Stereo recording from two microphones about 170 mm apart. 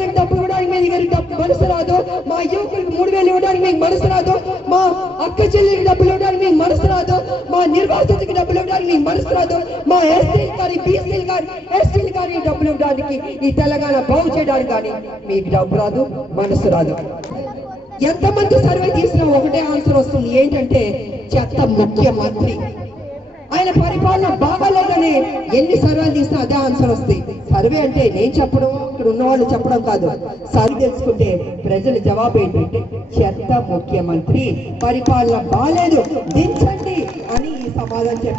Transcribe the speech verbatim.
డబ్బు ఇవ్వడానికి మీ దగ్గర మనసు రాదు, మా యువకులకు మూడు వేలు ఇవ్వడానికి మీకు మనసు రాదు, మా అక్క చెల్లెలకి డబ్బులు ఇవ్వడానికి మీకు మనసు రాదు, మా నిర్వాసితులకి డబ్బులు ఇవ్వడానికి మీకు మనసు రాదు, మా ఎస్సీలు కానీ బీసీలు కానీ ఎస్టీలు కానీ డబ్బులు ఇవ్వడానికి ఈ తెలంగాణ బాగు చేయడానికి కానీ మీకు డబ్బు రాదు, మనసు రాదు. ఎంతమంది సర్వే తీసినా ఒకటే ఆన్సర్ వస్తుంది, ఏంటంటే చెత్త ముఖ్యమంత్రి, ఆయన పరిపాలన బాగాలేదని ఎన్ని సర్వేలు తీసినా అదే ఆన్సర్ వస్తాయి. సర్వే అంటే నేను చెప్పడం, ఇక్కడ ఉన్న వాళ్ళు చెప్పడం కాదు, సర్వే తెలుసుకుంటే ప్రజల జవాబు ఏంటంటే చెత్త ముఖ్యమంత్రి, పరిపాలన బాగాలేదు, దించండి అని ఈ సమాధానం చెప్పారు.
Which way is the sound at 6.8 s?
30° left (ahead or behind).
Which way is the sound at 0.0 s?
30° left (ahead or behind).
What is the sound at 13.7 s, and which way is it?
Speech, 30° left (ahead or behind).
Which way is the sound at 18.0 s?
30° left (ahead or behind).